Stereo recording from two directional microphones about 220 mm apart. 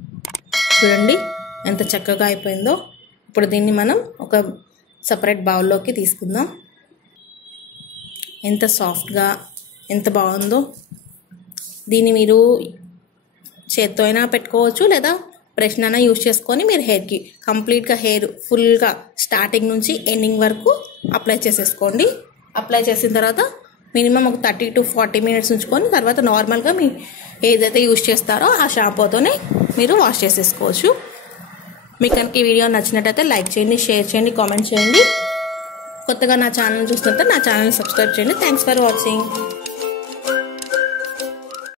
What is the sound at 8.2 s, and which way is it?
Speech, 45° left (ahead or behind).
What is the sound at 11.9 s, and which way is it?
Speech, 40° left (ahead or behind).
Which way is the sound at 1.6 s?
45° left (ahead or behind).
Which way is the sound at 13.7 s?
45° left (ahead or behind).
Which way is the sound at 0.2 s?
Centre (ahead or behind).